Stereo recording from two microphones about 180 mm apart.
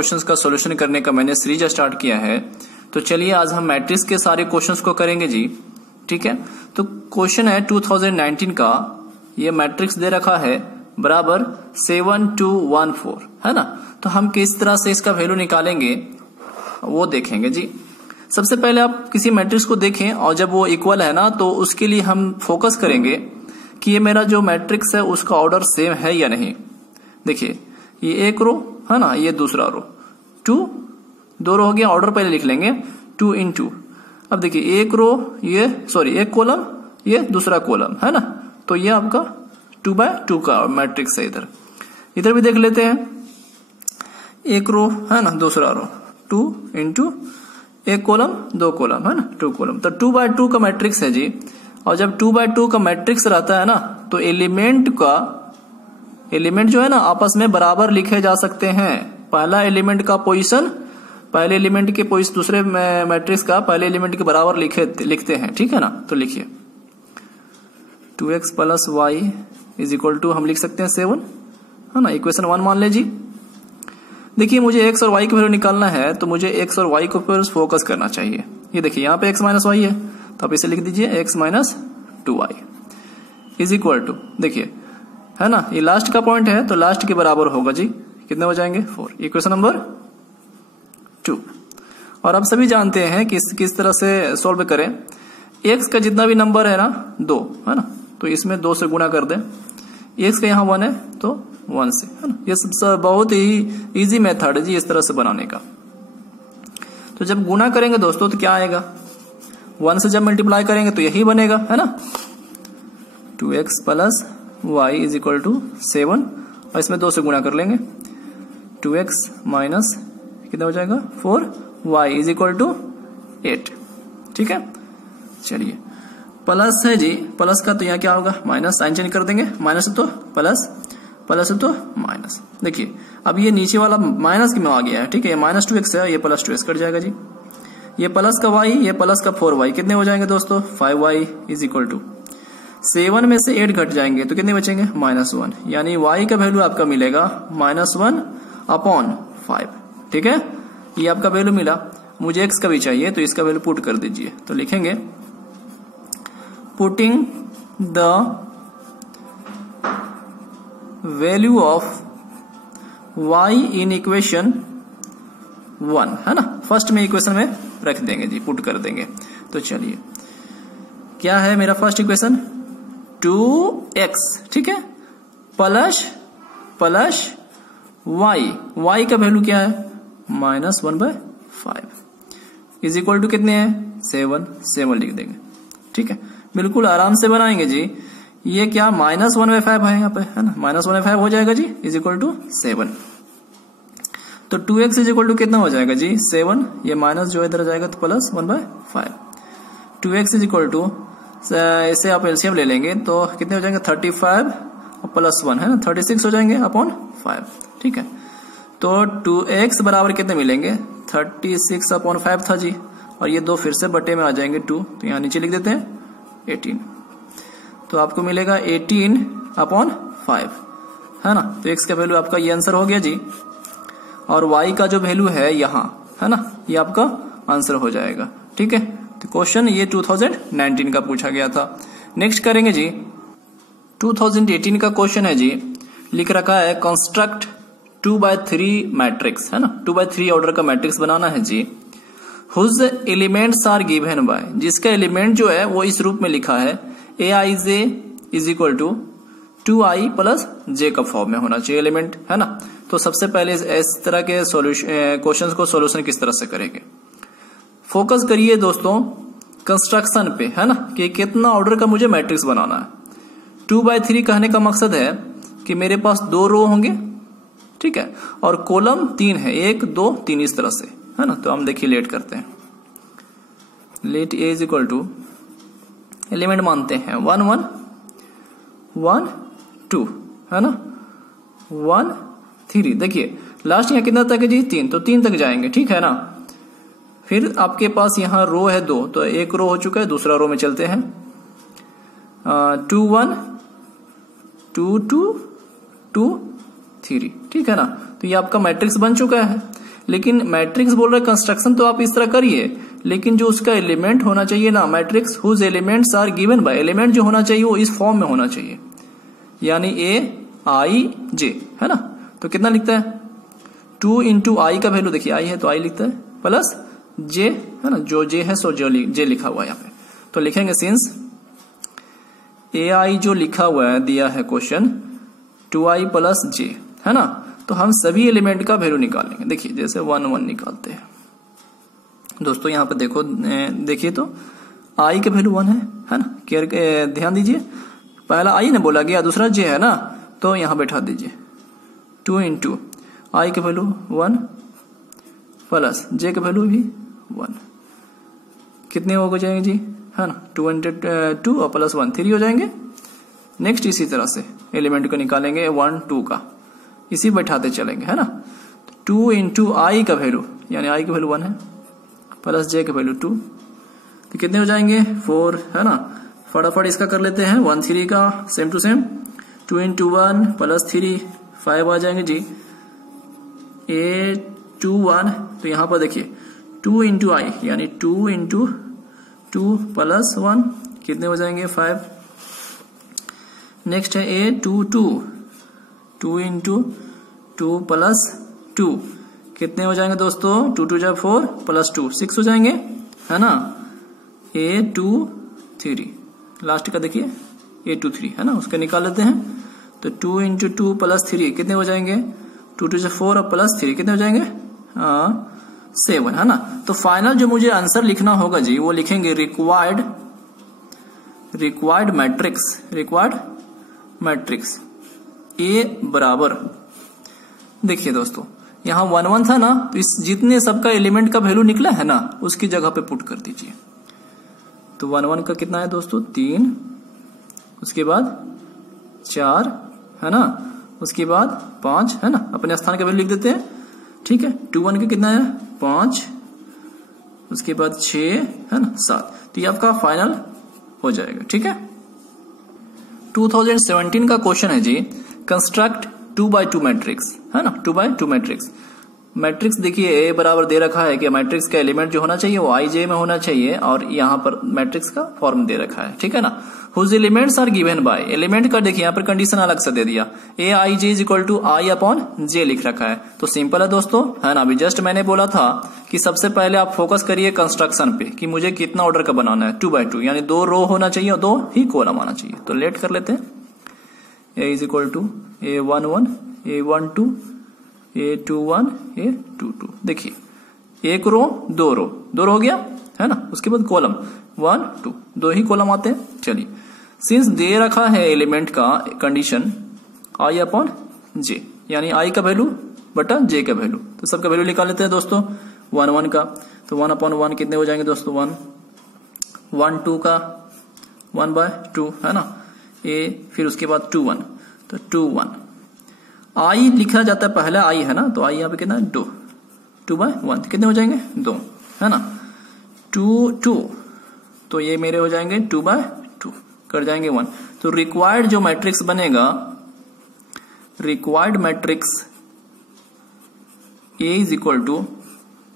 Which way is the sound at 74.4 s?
55° left (ahead or behind).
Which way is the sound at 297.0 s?
60° left (ahead or behind).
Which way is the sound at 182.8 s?
90° left.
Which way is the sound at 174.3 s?
90° left.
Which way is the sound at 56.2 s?
55° left (ahead or behind).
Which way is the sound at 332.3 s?
70° left (ahead or behind).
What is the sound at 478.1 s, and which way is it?
A man's voice, 60° left (ahead or behind).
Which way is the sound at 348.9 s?
60° left (ahead or behind).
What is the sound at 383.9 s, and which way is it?
Speech, 90° left.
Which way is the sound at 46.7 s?
65° left (ahead or behind).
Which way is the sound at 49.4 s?
35° left (ahead or behind).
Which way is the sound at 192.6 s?
75° left (ahead or behind).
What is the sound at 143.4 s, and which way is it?
Speech, 90° left.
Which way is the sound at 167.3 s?
75° left (ahead or behind).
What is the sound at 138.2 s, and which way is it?
Speech, 90° left.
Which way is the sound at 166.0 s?
90° left.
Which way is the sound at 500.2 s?
90° left.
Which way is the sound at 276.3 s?
55° left (ahead or behind).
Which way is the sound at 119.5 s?
70° left (ahead or behind).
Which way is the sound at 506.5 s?
90° left.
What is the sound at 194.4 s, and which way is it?
Speech, 90° left.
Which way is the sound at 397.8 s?
75° left (ahead or behind).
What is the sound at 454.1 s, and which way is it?
Speech, 60° left (ahead or behind).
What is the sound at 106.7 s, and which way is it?
A man's voice, 65° left (ahead or behind).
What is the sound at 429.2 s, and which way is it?
A woman's voice, 75° left (ahead or behind).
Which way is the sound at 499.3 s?
90° left.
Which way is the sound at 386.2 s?
90° left.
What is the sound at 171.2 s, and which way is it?
A man's voice, 90° left.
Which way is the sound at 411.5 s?
90° left.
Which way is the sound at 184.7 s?
75° left (ahead or behind).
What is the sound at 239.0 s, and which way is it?
A man's voice, 55° left (ahead or behind).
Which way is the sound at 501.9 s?
90° left.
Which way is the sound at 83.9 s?
50° left (ahead or behind).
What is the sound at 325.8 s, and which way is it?
Speech, 65° left (ahead or behind).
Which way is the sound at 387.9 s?
90° left.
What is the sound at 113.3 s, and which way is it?
A man's voice, 65° left (ahead or behind).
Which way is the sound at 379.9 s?
90° left.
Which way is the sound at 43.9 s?
70° left (ahead or behind).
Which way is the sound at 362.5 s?
60° left (ahead or behind).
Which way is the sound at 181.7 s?
40° left (ahead or behind).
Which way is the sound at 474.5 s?
60° left (ahead or behind).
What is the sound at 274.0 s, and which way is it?
Speech, 60° left (ahead or behind).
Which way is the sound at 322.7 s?
60° left (ahead or behind).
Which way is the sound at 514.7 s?
90° left.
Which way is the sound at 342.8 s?
65° left (ahead or behind).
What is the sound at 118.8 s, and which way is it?
Speech, 70° left (ahead or behind).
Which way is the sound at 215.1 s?
90° left.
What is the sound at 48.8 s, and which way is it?
A man's voice, 55° left (ahead or behind).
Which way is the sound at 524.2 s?
90° left.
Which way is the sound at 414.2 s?
90° left.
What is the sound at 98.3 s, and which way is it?
A man's voice, 60° left (ahead or behind).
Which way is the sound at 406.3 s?
90° left.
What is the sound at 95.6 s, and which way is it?
A man's voice, 60° left (ahead or behind).